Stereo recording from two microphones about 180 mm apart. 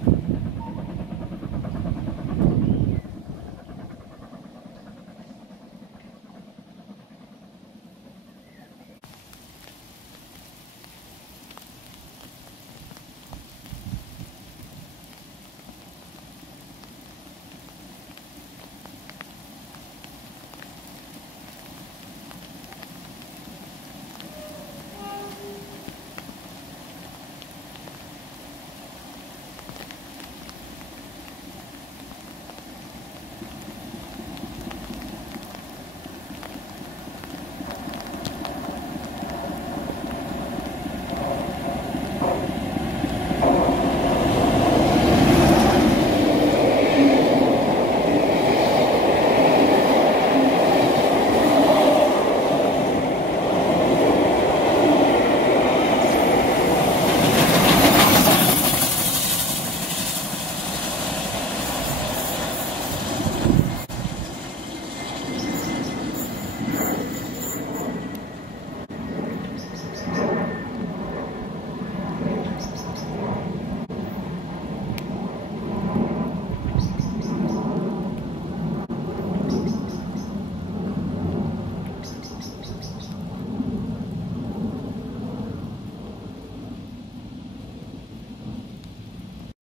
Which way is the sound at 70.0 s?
45° right (ahead or behind).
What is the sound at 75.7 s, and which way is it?
Thunder, 35° right (ahead or behind).